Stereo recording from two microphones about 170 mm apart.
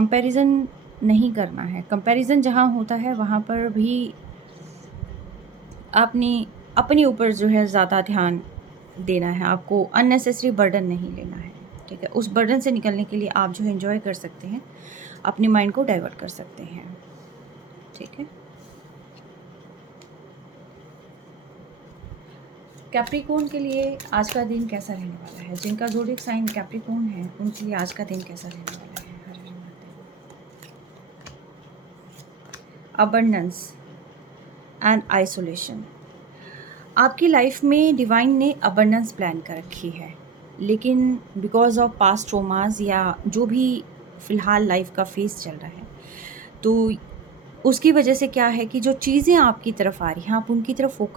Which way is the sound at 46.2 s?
55° right (ahead or behind).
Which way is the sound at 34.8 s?
45° right (ahead or behind).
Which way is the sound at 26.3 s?
80° right.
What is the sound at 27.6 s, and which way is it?
A woman's voice, 65° right (ahead or behind).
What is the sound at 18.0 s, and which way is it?
Speech, 40° right (ahead or behind).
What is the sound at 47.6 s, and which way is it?
A woman's voice, 60° right (ahead or behind).